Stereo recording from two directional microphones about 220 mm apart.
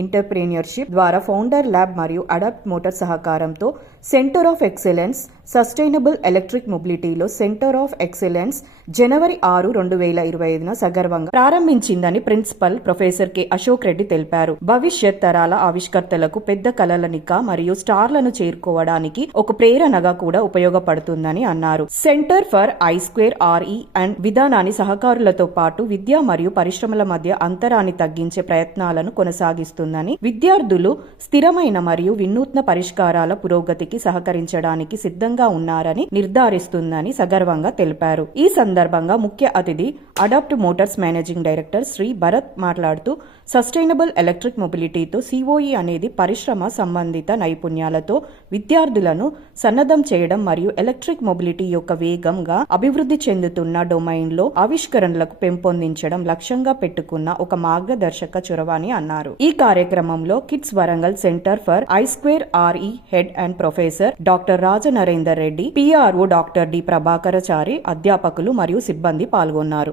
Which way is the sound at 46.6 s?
20° right (ahead or behind).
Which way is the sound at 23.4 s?
20° right (ahead or behind).